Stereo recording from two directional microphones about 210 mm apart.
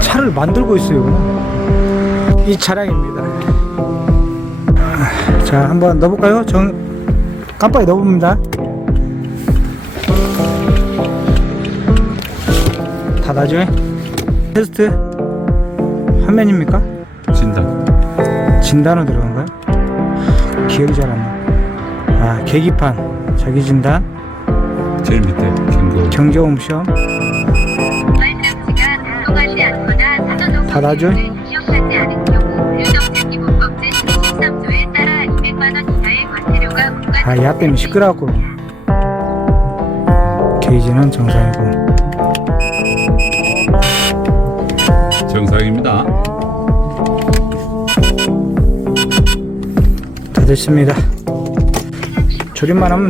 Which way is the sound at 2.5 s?
5° right (ahead or behind).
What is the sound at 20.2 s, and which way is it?
Music, centre (ahead or behind).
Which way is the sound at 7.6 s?
15° right (ahead or behind).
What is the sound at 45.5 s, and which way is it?
Speech, 55° right (ahead or behind).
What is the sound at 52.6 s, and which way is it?
Speech, 5° left (ahead or behind).